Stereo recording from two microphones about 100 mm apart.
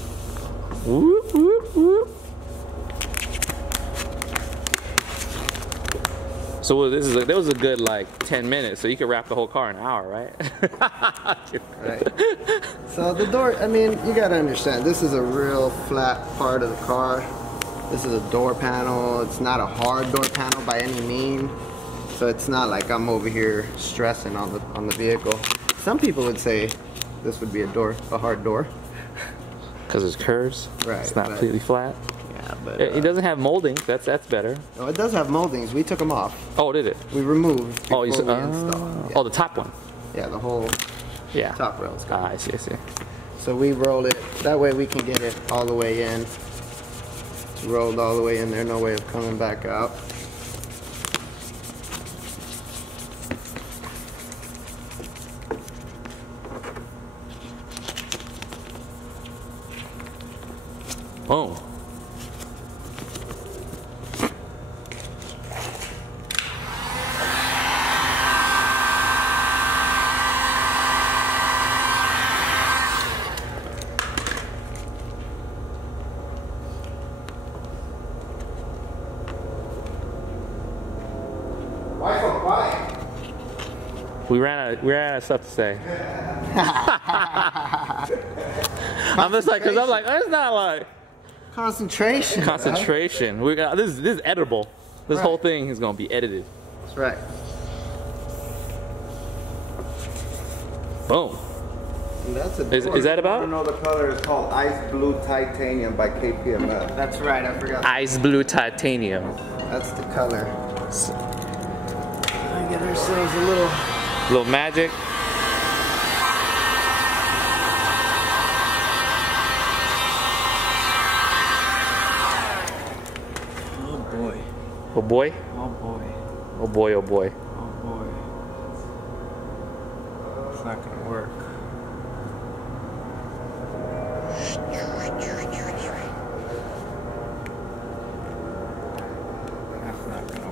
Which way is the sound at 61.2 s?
55° right (ahead or behind).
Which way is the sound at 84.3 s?
50° right (ahead or behind).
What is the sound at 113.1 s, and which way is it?
Speech, 15° right (ahead or behind).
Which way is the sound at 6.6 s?
50° right (ahead or behind).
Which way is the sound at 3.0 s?
15° left (ahead or behind).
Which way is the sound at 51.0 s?
Centre (ahead or behind).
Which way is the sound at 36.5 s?
55° right (ahead or behind).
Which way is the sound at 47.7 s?
10° right (ahead or behind).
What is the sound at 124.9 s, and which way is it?
Speech, 5° right (ahead or behind).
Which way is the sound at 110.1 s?
20° right (ahead or behind).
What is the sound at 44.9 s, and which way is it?
Speech, 5° left (ahead or behind).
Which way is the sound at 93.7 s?
45° right (ahead or behind).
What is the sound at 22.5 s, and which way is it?
Speech, centre (ahead or behind).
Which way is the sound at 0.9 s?
50° right (ahead or behind).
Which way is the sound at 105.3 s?
40° left (ahead or behind).